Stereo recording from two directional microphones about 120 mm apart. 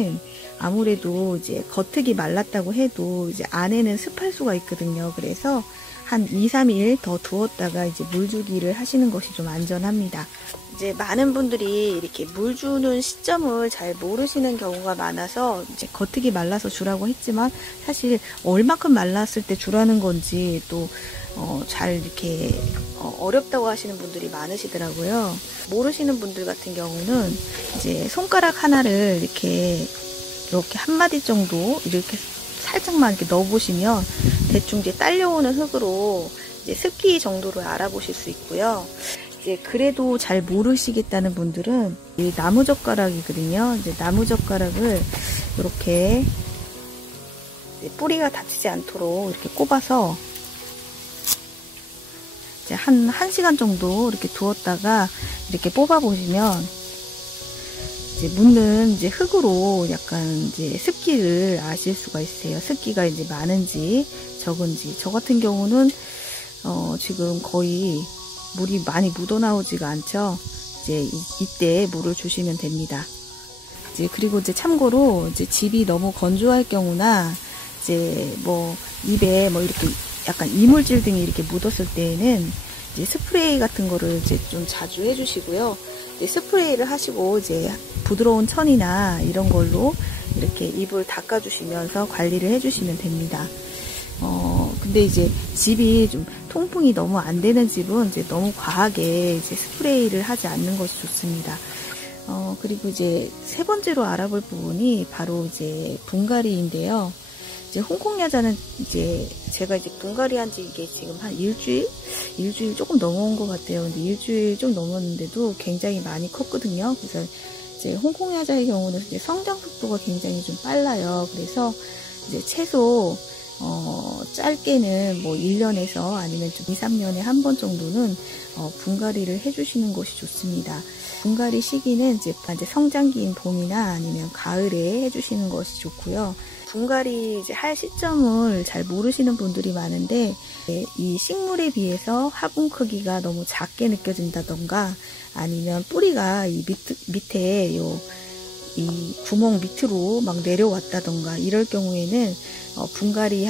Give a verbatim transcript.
아무래도 이제 겉흙이 말랐다고 해도 이제 안에는 습할 수가 있거든요. 그래서 한 이, 삼 일 더 두었다가 이제 물주기를 하시는 것이 좀 안전합니다. 이제 많은 분들이 이렇게 물 주는 시점을 잘 모르시는 경우가 많아서 이제 겉흙이 말라서 주라고 했지만 사실 얼마큼 말랐을 때 주라는 건지 또 어, 잘 이렇게 어, 어렵다고 하시는 분들이 많으시더라고요. 모르시는 분들 같은 경우는 이제 손가락 하나를 이렇게 이렇게 한 마디 정도 이렇게 살짝만 이렇게 넣어 보시면 대충 이제 딸려오는 흙으로 이제 습기 정도를 알아보실 수 있고요. 이제 그래도 잘 모르시겠다는 분들은 이 나무젓가락이거든요. 이제 나무젓가락을 이렇게 뿌리가 다치지 않도록 이렇게 꼽아서 이제 한, 한 시간 정도 이렇게 두었다가 이렇게 뽑아 보시면 이제 묻는 이제 흙으로 약간 이제 습기를 아실 수가 있어요. 습기가 이제 많은지 적은지. 저 같은 경우는 어, 지금 거의 물이 많이 묻어 나오지가 않죠. 이제 이, 이때 물을 주시면 됩니다. 이제 그리고 이제 참고로 이제 집이 너무 건조할 경우나 이제 뭐 입에 뭐 이렇게 약간 이물질 등이 이렇게 묻었을 때에는 이제 스프레이 같은 거를 이제 좀 자주 해주시고요. 이제 스프레이를 하시고 이제 부드러운 천이나 이런 걸로 이렇게 입을 닦아주시면서 관리를 해주시면 됩니다. 어, 근데 이제 집이 좀 통풍이 너무 안 되는 집은 이제 너무 과하게 이제 스프레이를 하지 않는 것이 좋습니다. 어, 그리고 이제 세 번째로 알아볼 부분이 바로 이제 분갈이인데요. 이제 홍콩 야자는 이제 제가 이제 분갈이 한 지 이게 지금 한 일주일? 일주일 조금 넘어온 것 같아요. 근데 일주일 좀 넘었는데도 굉장히 많이 컸거든요. 그래서 이제 홍콩 야자의 경우는 이제 성장 속도가 굉장히 좀 빨라요. 그래서 이제 최소 어, 짧게는 뭐 일 년에서 아니면 좀 이, 삼 년에 한 번 정도는 어, 분갈이를 해주시는 것이 좋습니다. 분갈이 시기는 이제, 이제 성장기인 봄이나 아니면 가을에 해주시는 것이 좋고요. 분갈이 이제 할 시점을 잘 모르시는 분들이 많은데 이 식물에 비해서 화분 크기가 너무 작게 느껴진다던가 아니면 뿌리가 이 밑, 밑에 요 이 구멍 밑으로 막 내려왔다던가 이럴 경우에는 어, 분갈이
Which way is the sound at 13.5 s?
20° left (ahead or behind).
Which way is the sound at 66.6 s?
10° left (ahead or behind).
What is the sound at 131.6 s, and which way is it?
Speech, 30° left (ahead or behind).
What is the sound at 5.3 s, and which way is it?
Speech, 25° left (ahead or behind).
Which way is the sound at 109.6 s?
15° left (ahead or behind).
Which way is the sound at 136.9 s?
20° left (ahead or behind).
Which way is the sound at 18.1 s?
5° left (ahead or behind).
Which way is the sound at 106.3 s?
40° left (ahead or behind).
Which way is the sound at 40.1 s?
10° left (ahead or behind).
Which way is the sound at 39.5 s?
15° right (ahead or behind).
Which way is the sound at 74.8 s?
40° left (ahead or behind).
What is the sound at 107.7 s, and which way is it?
Speech, 25° left (ahead or behind).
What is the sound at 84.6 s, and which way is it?
Speech, 40° left (ahead or behind).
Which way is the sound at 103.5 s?
20° left (ahead or behind).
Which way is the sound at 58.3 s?
15° left (ahead or behind).